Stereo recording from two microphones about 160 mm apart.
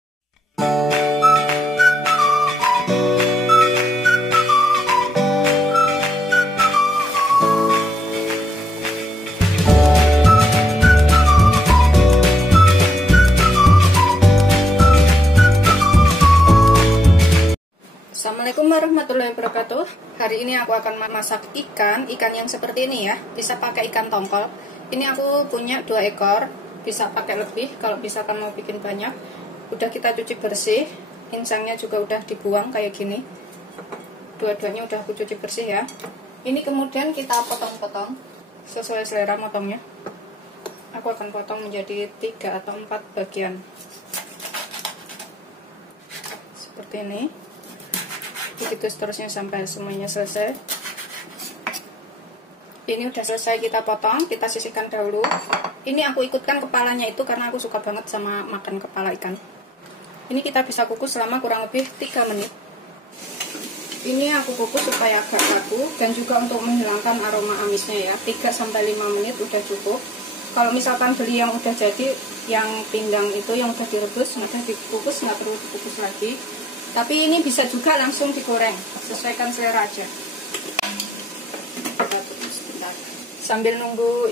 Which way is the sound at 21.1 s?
55° left (ahead or behind).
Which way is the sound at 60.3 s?
40° left (ahead or behind).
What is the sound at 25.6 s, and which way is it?
A woman's voice, 55° left (ahead or behind).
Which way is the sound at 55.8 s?
45° left (ahead or behind).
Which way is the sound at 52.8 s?
50° left (ahead or behind).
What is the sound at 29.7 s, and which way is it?
A woman's voice, 50° left (ahead or behind).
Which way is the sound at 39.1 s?
55° left (ahead or behind).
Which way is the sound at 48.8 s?
55° left (ahead or behind).